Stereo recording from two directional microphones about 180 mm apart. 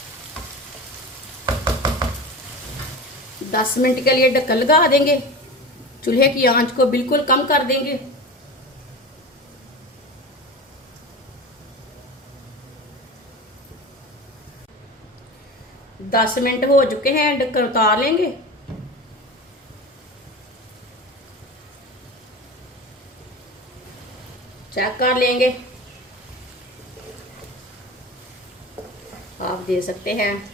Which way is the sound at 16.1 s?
55° left (ahead or behind).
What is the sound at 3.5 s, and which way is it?
A woman's voice, 55° left (ahead or behind).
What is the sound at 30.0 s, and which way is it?
A woman's voice, 55° left (ahead or behind).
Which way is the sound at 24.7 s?
55° left (ahead or behind).